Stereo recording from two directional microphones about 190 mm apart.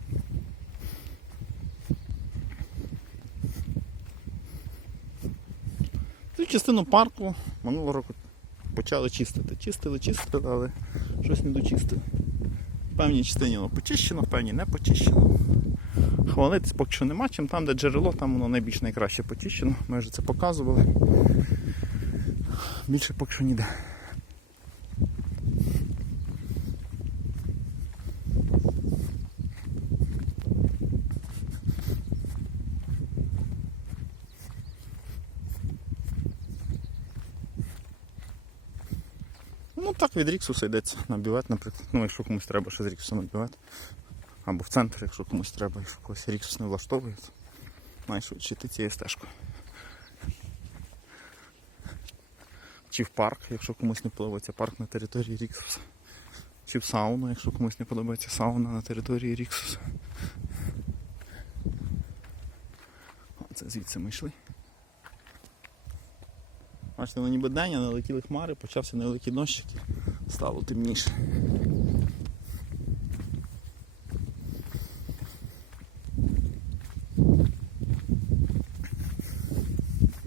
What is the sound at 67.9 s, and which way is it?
Speech, 45° right (ahead or behind).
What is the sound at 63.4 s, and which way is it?
Speech, 15° left (ahead or behind).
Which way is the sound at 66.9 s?
20° right (ahead or behind).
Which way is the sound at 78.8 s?
15° right (ahead or behind).